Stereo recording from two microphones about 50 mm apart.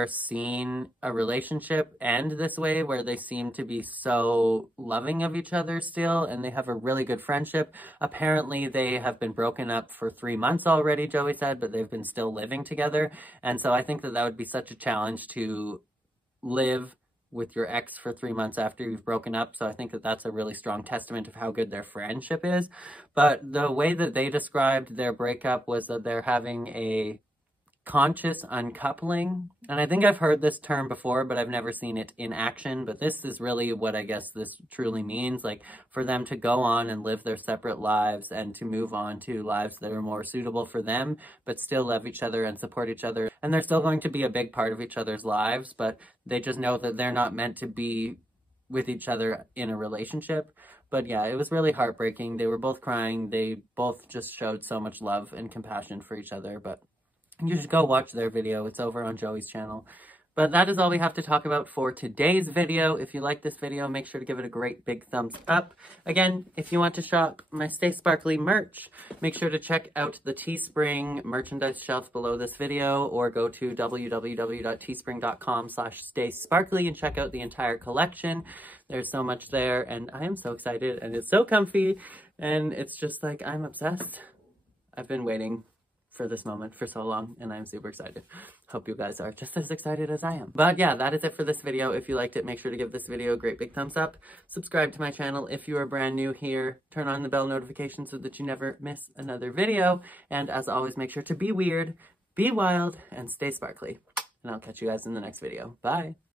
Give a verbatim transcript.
seen a relationship end this way, where they seem to be so loving of each other still, and they have a really good friendship. Apparently they have been broken up for three months already, Joey said, but they've been still living together. And so I think that that would be such a challenge to live with your ex for three months after you've broken up. So I think that that's a really strong testament of how good their friendship is. But the way that they described their breakup was that they're having a conscious uncoupling. And I think I've heard this term before, but I've never seen it in action. But this is really what I guess this truly means, like for them to go on and live their separate lives and to move on to lives that are more suitable for them, but still love each other and support each other. And they're still going to be a big part of each other's lives, but they just know that they're not meant to be with each other in a relationship. But yeah, it was really heartbreaking. They were both crying. They both just showed so much love and compassion for each other. But you should go watch their video. It's over on Joey's channel. But that is all we have to talk about for today's video. If you like this video, make sure to give it a great big thumbs up. Again, if you want to shop my Stay Sparkly merch, make sure to check out the Teespring merchandise shelf below this video, or go to w w w dot teespring dot com slash stay sparkly and check out the entire collection. There's so much there, and I am so excited, and it's so comfy, and it's just like, I'm obsessed. I've been waiting for this moment for so long, and I'm super excited. Hope you guys are just as excited as I am. But yeah, that is it for this video. If you liked it, make sure to give this video a great big thumbs up. Subscribe to my channel if you are brand new here. Turn on the bell notification so that you never miss another video. And as always, make sure to be weird, be wild, and stay sparkly. And I'll catch you guys in the next video. Bye!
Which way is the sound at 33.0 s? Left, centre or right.
Right.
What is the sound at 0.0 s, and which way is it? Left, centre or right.
Speech, right.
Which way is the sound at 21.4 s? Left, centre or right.
Right.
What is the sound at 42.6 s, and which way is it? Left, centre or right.
Speech, right.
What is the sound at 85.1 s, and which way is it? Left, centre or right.
Speech, right.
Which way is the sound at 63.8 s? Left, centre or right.
Right.